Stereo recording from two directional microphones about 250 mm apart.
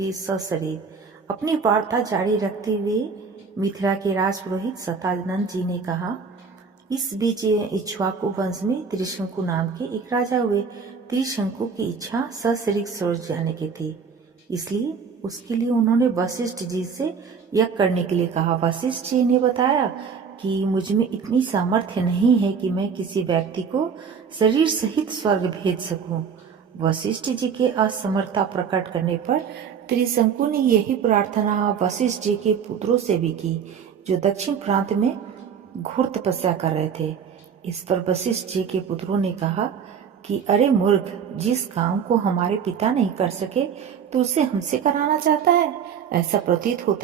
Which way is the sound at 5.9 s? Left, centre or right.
Centre.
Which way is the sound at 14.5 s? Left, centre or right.
Centre.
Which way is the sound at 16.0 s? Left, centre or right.
Centre.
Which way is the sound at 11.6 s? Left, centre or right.
Centre.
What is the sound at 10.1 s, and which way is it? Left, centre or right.
Speech, centre.